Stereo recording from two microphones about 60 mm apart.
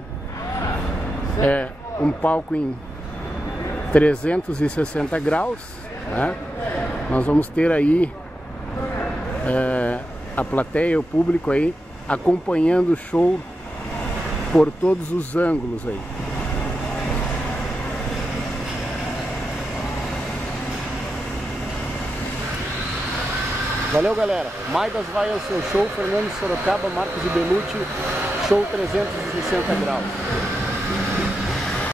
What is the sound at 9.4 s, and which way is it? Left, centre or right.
Speech, left.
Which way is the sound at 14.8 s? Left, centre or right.
Left.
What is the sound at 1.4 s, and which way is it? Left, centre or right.
Speech, left.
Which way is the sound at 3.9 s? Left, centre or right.
Left.